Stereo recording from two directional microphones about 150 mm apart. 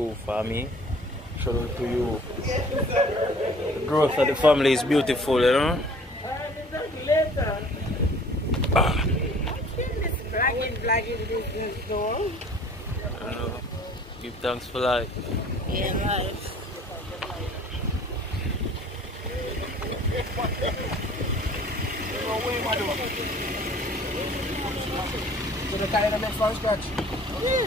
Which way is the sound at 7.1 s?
20° left (ahead or behind).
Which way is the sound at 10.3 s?
65° left (ahead or behind).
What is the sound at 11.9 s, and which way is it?
Speech, 60° left (ahead or behind).